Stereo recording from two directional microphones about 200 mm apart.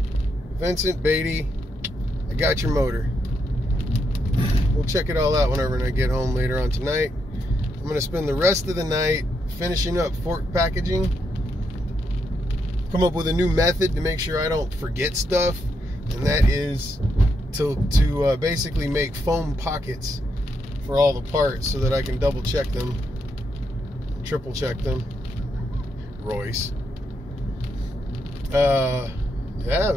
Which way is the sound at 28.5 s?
10° right (ahead or behind).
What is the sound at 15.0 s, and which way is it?
Speech, 15° right (ahead or behind).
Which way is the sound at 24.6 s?
10° right (ahead or behind).